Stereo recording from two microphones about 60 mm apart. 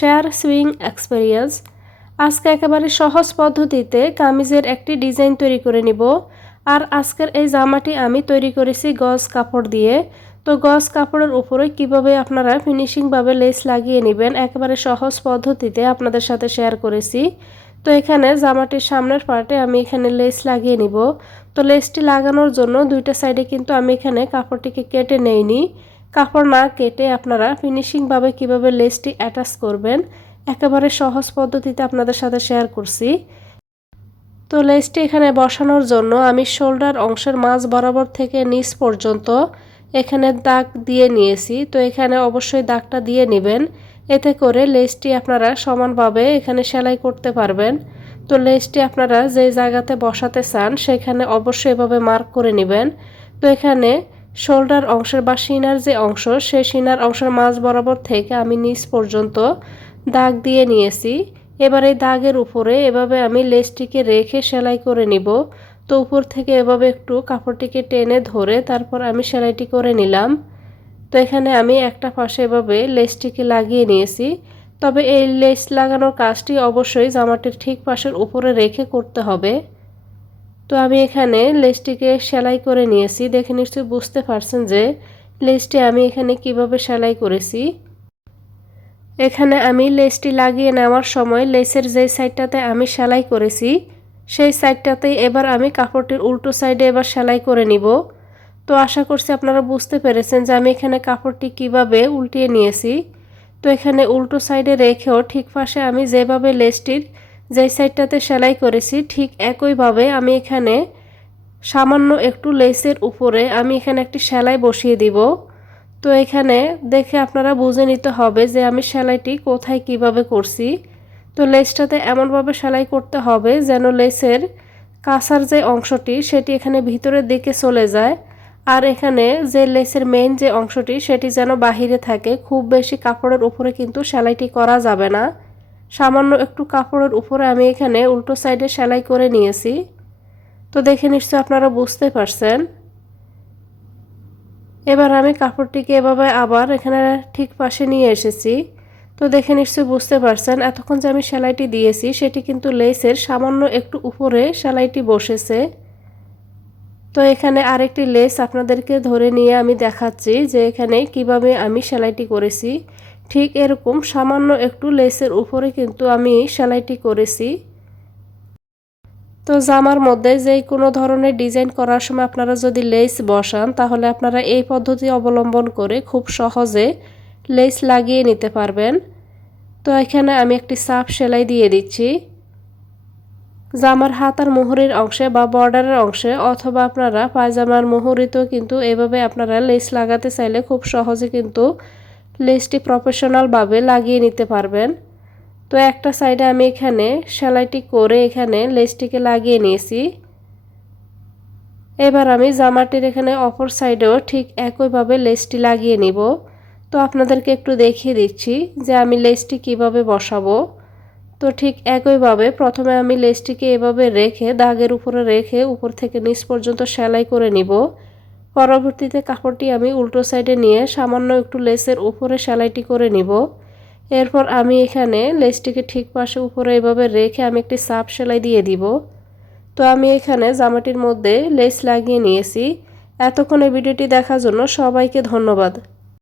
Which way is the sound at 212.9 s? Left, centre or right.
Left.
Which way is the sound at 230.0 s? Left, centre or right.
Left.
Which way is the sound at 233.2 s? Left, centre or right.
Left.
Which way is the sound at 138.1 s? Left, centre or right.
Left.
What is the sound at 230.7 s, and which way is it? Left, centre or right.
A woman's voice, left.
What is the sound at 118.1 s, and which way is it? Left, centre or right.
A woman's voice, left.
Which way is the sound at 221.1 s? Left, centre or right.
Centre.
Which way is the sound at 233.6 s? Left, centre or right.
Left.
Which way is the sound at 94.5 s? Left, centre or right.
Left.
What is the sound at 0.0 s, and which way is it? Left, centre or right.
A woman's voice, left.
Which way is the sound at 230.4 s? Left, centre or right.
Left.